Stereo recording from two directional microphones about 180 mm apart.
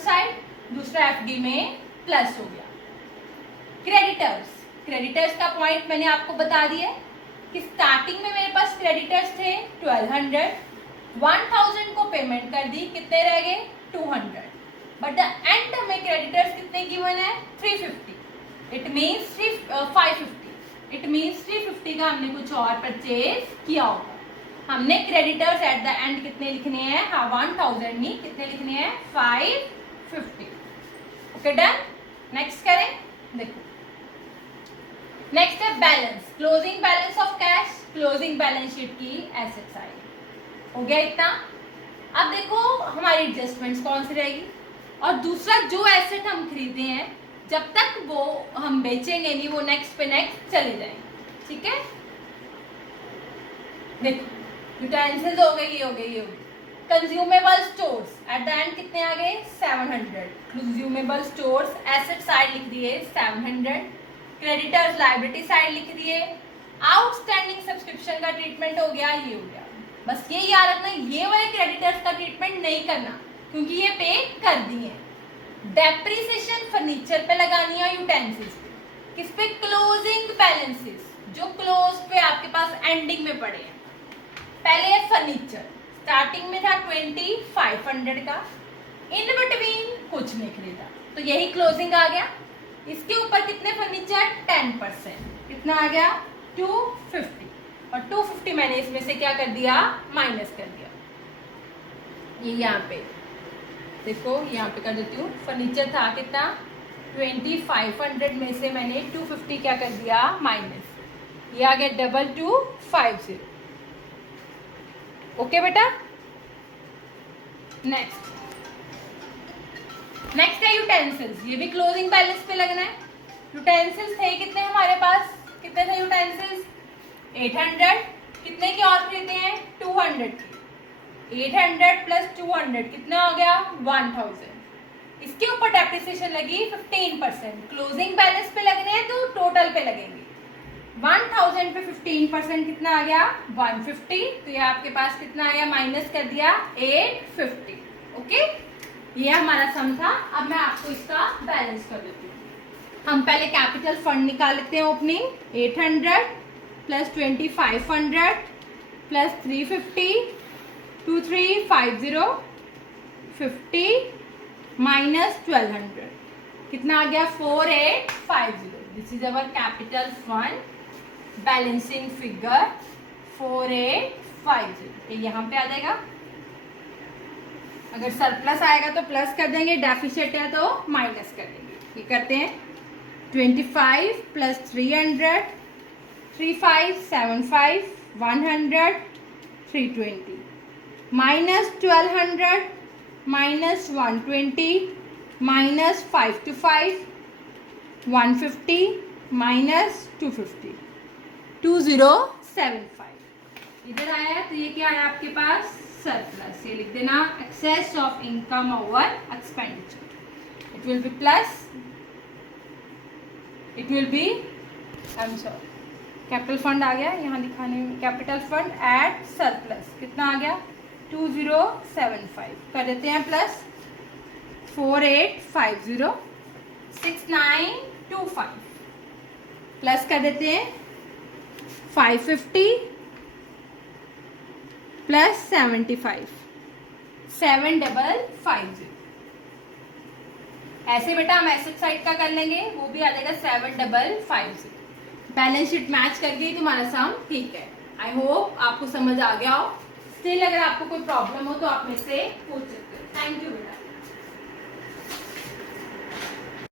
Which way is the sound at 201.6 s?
25° left (ahead or behind).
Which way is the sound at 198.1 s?
20° left (ahead or behind).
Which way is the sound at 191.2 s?
15° left (ahead or behind).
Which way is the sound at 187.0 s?
15° left (ahead or behind).